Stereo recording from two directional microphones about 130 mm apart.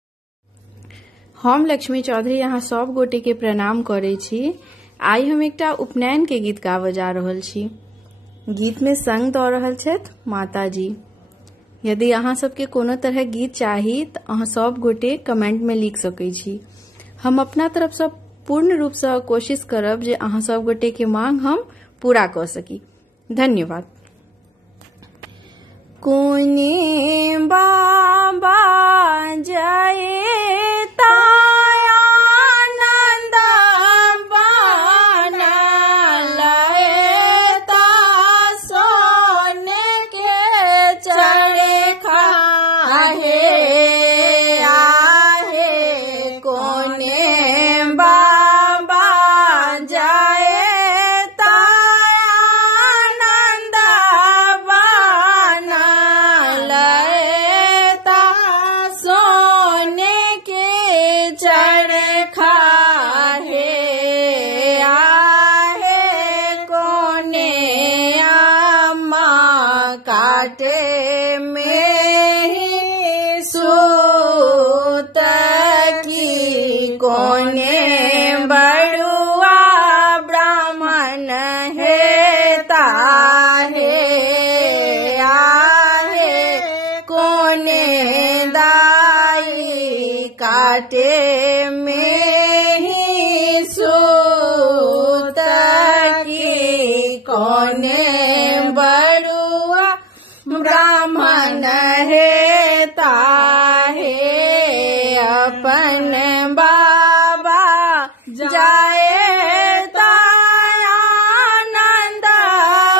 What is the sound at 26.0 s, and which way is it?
Mantra, 35° right (ahead or behind).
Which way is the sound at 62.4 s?
40° right (ahead or behind).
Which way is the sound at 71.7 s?
25° right (ahead or behind).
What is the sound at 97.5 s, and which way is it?
Mantra, 25° right (ahead or behind).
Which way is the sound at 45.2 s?
25° right (ahead or behind).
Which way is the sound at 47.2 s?
25° right (ahead or behind).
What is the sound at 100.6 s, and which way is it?
Female singing, 25° right (ahead or behind).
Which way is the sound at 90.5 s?
25° right (ahead or behind).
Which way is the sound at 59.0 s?
40° right (ahead or behind).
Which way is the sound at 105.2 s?
30° right (ahead or behind).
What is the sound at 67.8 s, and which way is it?
Music, 40° right (ahead or behind).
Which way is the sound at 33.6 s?
40° right (ahead or behind).